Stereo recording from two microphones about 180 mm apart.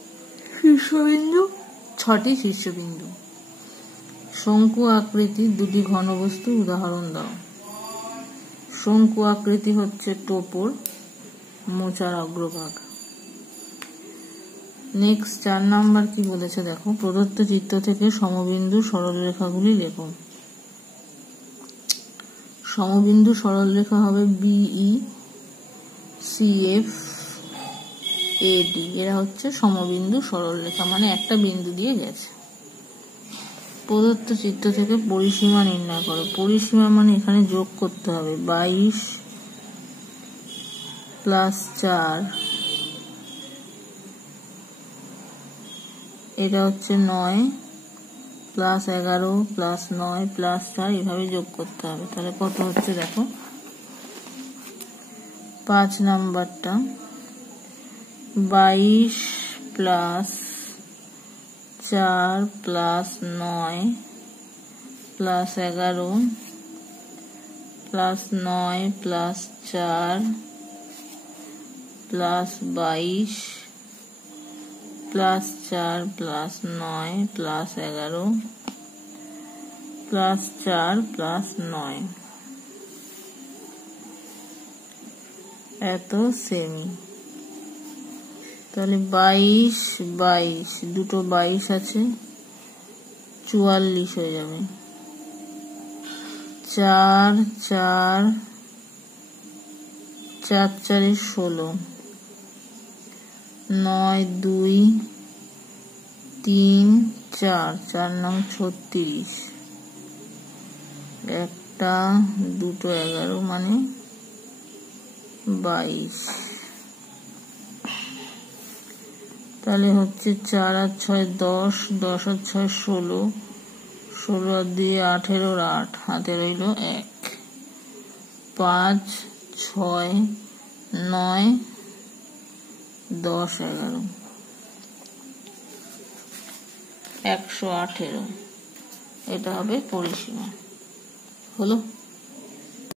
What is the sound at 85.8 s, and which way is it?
Speech, 10° left (ahead or behind).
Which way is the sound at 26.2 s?
20° left (ahead or behind).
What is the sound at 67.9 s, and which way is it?
Speech, 10° left (ahead or behind).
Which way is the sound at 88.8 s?
15° left (ahead or behind).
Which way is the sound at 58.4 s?
10° left (ahead or behind).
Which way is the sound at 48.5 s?
15° left (ahead or behind).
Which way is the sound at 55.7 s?
20° left (ahead or behind).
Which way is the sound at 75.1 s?
10° left (ahead or behind).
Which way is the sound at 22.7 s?
20° left (ahead or behind).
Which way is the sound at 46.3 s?
15° left (ahead or behind).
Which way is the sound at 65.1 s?
10° left (ahead or behind).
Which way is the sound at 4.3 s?
20° left (ahead or behind).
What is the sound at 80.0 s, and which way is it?
Speech, 10° left (ahead or behind).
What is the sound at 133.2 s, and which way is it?
Speech, 15° left (ahead or behind).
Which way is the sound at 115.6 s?
15° left (ahead or behind).